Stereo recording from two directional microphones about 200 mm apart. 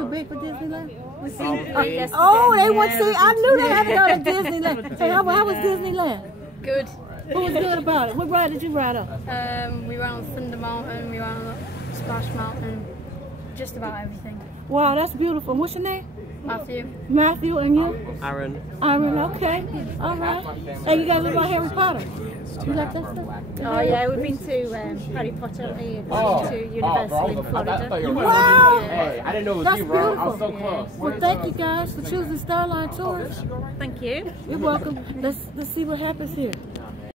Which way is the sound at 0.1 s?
20° right (ahead or behind).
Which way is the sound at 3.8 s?
Centre (ahead or behind).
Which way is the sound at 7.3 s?
30° right (ahead or behind).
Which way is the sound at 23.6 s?
10° right (ahead or behind).